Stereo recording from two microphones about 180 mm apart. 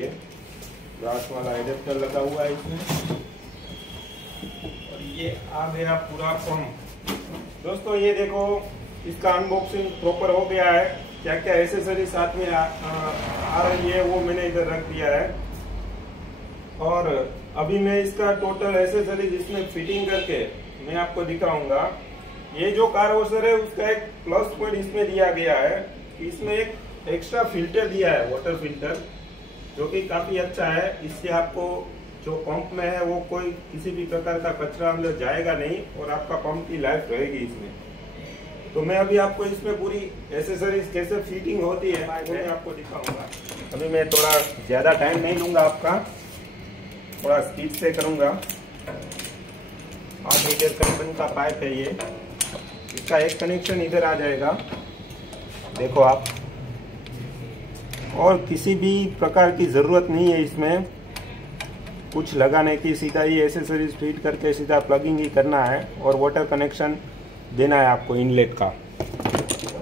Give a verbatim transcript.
Brass वाला adapter लगा हुआ है इसमें। और ये आ गया पूरा पंप। दोस्तों ये देखो इसका अनबॉक्सिंग प्रॉपर हो गया है। क्या क्या एसेसरी साथ में आ, आ, आ रही है वो मैंने इधर रख दिया है। और अभी मैं इसका टोटल एसेसरीज इसमें फिटिंग करके मैं आपको दिखाऊंगा। ये जो कार्बोरेटर है उसका एक प्लस पॉइंट इसमें दिया गया है कि इसमें एक एक्स्ट्रा फिल्टर दिया है, वाटर फिल्टर, जो कि काफी अच्छा है। इससे आपको जो पंप में है वो कोई किसी भी प्रकार का कचरा अंदर जाएगा नहीं और आपका पंप की लाइफ रहेगी इसमें। तो मैं अभी आपको इसमें पूरी एसेसरीज कैसे फिटिंग होती है वो मैं आपको दिखाऊंगा। अभी मैं थोड़ा ज्यादा टाइम नहीं लूंगा आपका, थोड़ा स्पीड से करूंगा। आठ मीटर कंपनी का पाइप है ये, इसका एक कनेक्शन इधर आ जाएगा, देखो आप। और किसी भी प्रकार की जरूरत नहीं है इसमें कुछ लगाने की, सीधा ये एसेसरीज फिट करके सीधा प्लगिंग ही करना है और वाटर कनेक्शन देना है आपको इनलेट का।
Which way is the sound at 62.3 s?
20° right (ahead or behind).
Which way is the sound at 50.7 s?
5° right (ahead or behind).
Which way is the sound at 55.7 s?
5° right (ahead or behind).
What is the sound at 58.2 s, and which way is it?
Speech, 20° right (ahead or behind).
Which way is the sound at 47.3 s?
10° right (ahead or behind).